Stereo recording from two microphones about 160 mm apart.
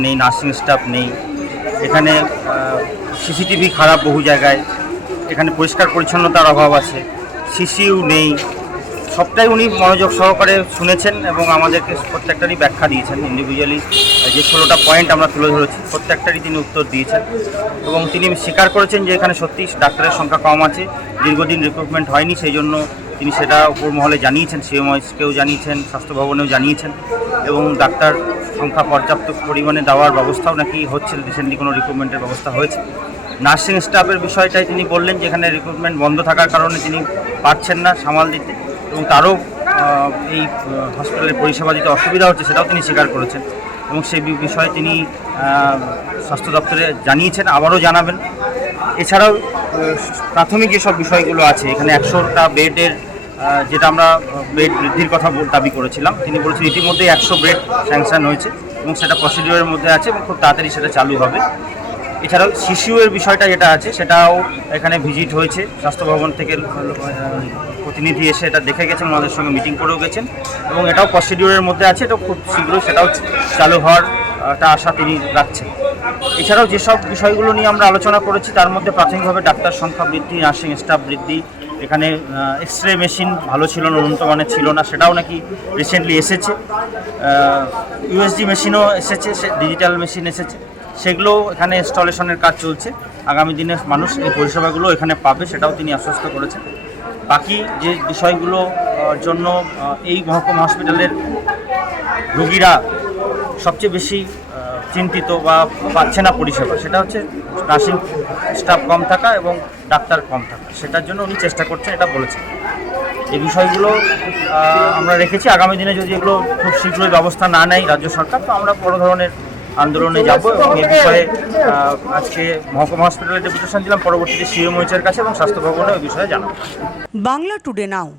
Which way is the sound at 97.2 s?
15° right (ahead or behind).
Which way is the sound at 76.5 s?
15° right (ahead or behind).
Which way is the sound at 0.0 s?
15° right (ahead or behind).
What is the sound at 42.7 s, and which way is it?
A man's voice, 15° right (ahead or behind).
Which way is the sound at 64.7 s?
20° right (ahead or behind).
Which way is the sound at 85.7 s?
15° right (ahead or behind).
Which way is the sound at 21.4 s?
20° right (ahead or behind).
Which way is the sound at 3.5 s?
15° right (ahead or behind).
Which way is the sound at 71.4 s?
15° right (ahead or behind).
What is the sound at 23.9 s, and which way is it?
A man's voice, 15° right (ahead or behind).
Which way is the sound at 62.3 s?
20° right (ahead or behind).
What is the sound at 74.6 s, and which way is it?
A man's voice, 5° right (ahead or behind).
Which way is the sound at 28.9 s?
20° right (ahead or behind).